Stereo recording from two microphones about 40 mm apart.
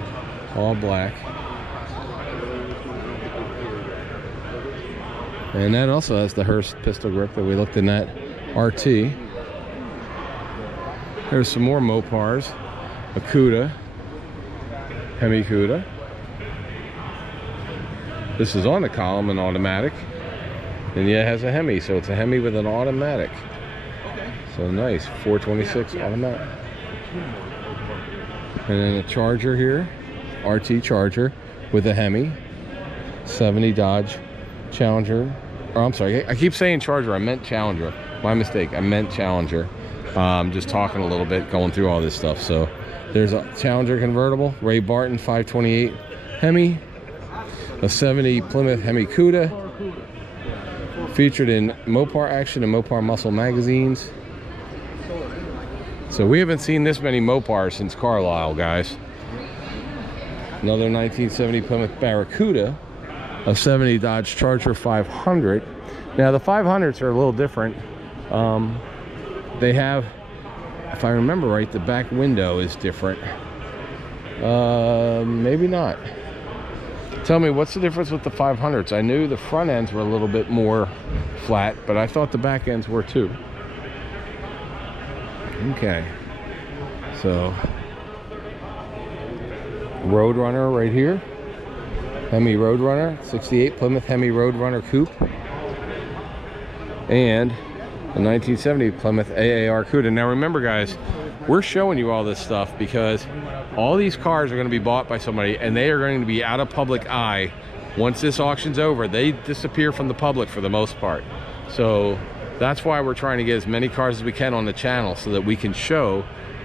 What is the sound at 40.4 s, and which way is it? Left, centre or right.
Speech, centre.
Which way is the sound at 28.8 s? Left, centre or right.
Left.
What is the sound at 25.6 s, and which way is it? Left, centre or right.
Speech, centre.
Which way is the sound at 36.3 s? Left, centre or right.
Centre.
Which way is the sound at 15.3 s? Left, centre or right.
Right.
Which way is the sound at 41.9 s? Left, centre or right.
Right.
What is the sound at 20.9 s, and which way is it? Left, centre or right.
Speech, centre.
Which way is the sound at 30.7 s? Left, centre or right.
Left.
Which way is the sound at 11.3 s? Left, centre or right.
Left.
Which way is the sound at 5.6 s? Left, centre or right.
Left.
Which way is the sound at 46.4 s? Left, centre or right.
Left.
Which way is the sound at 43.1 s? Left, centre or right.
Left.